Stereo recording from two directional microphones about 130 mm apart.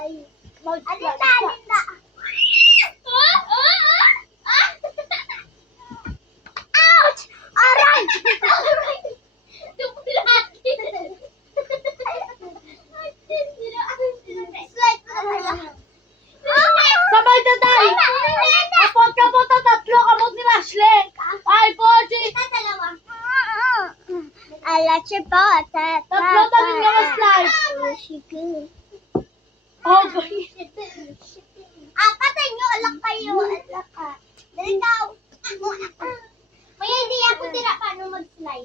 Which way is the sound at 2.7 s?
50° left (ahead or behind).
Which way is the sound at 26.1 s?
Centre (ahead or behind).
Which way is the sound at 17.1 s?
15° right (ahead or behind).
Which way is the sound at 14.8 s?
20° left (ahead or behind).